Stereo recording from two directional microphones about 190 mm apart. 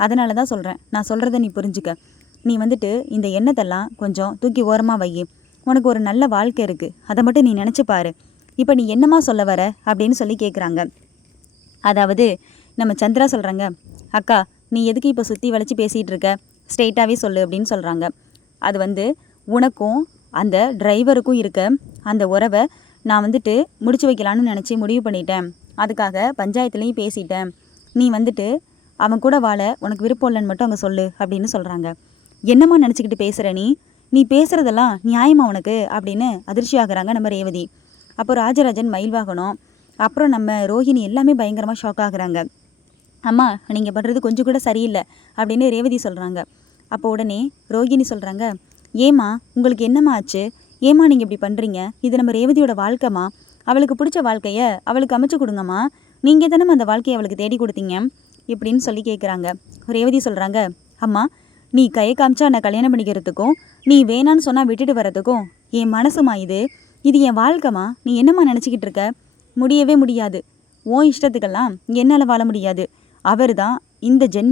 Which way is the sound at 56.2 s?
30° left (ahead or behind).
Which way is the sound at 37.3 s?
35° left (ahead or behind).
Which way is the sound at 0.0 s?
30° left (ahead or behind).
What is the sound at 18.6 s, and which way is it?
A woman's voice, 25° left (ahead or behind).